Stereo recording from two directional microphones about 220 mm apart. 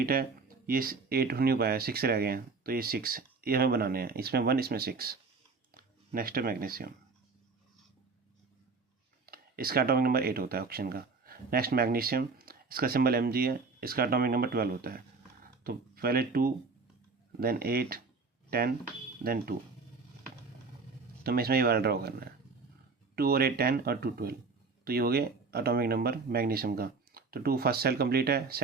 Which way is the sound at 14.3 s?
45° right (ahead or behind).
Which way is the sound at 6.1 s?
40° right (ahead or behind).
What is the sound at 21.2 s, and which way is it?
Speech, 45° right (ahead or behind).